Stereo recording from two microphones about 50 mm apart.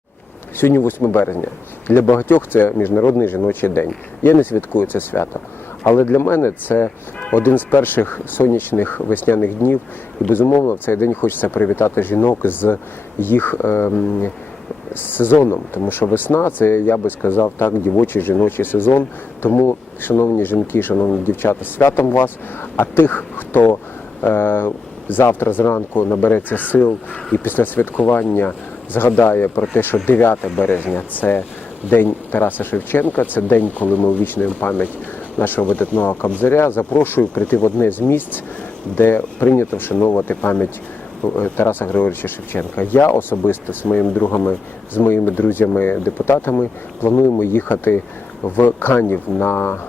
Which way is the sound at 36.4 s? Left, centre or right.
Left.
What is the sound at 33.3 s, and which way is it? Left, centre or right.
Speech, left.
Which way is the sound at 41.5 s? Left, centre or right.
Left.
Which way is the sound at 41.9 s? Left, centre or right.
Left.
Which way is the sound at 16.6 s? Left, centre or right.
Left.